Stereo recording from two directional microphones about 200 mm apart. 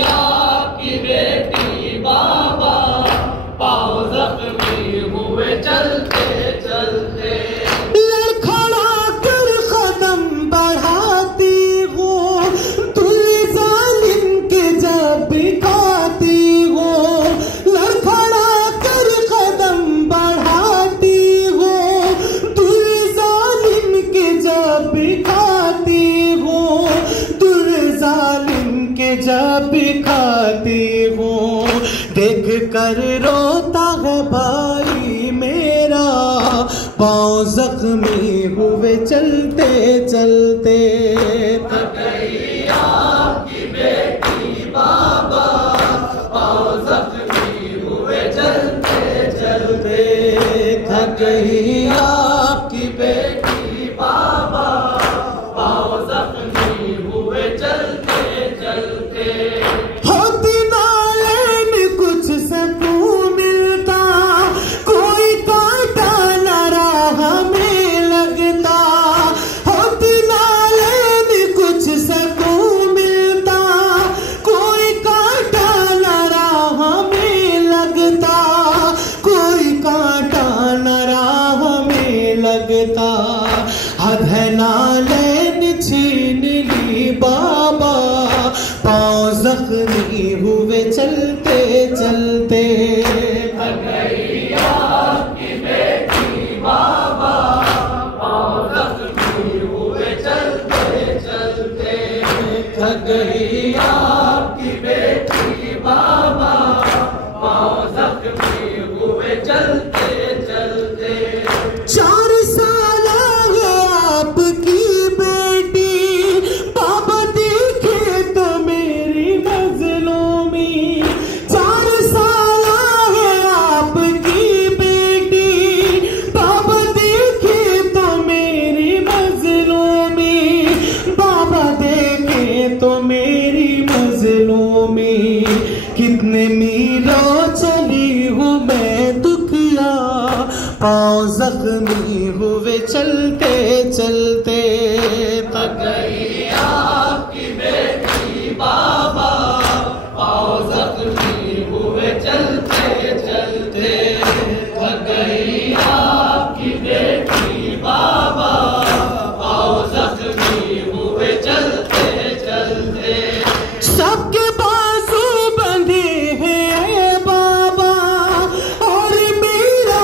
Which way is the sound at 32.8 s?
5° left (ahead or behind).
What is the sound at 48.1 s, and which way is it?
Chant, 55° left (ahead or behind).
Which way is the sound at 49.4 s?
35° left (ahead or behind).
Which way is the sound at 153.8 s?
55° left (ahead or behind).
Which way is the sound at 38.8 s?
50° left (ahead or behind).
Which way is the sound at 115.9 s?
Centre (ahead or behind).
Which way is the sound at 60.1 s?
10° right (ahead or behind).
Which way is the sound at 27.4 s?
15° right (ahead or behind).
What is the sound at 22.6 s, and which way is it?
Singing, 15° right (ahead or behind).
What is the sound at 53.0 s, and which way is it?
Choir, 20° left (ahead or behind).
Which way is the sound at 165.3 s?
5° left (ahead or behind).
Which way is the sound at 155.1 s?
45° left (ahead or behind).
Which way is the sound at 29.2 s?
10° right (ahead or behind).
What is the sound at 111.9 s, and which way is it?
Music, 60° left (ahead or behind).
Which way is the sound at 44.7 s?
65° left (ahead or behind).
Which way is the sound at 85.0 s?
15° right (ahead or behind).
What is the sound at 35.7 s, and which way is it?
Music, 20° left (ahead or behind).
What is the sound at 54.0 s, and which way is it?
Chant, 15° left (ahead or behind).